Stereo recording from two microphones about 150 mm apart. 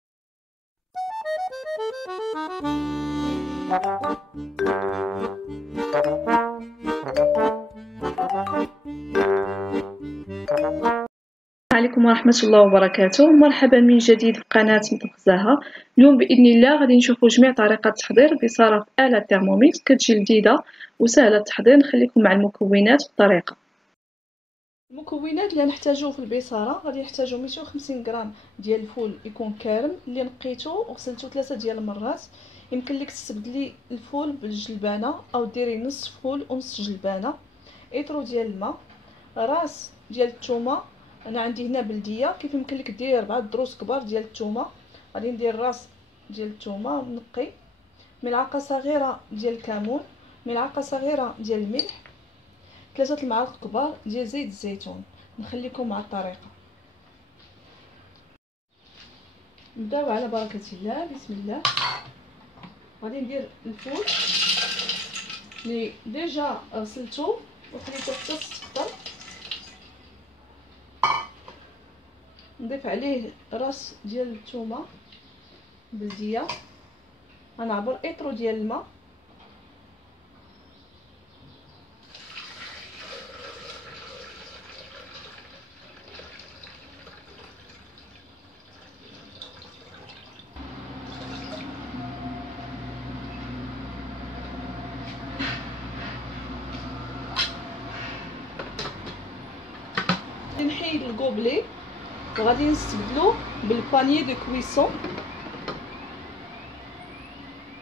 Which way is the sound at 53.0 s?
50° left (ahead or behind).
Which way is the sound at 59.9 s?
45° left (ahead or behind).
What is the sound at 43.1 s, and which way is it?
A woman's voice, 45° left (ahead or behind).